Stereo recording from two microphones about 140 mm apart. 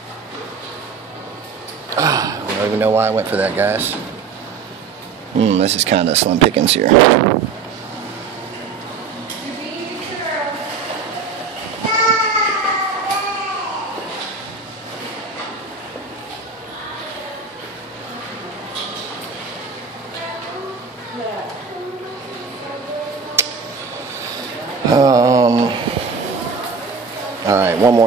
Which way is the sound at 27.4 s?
15° right (ahead or behind).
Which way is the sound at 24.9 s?
25° right (ahead or behind).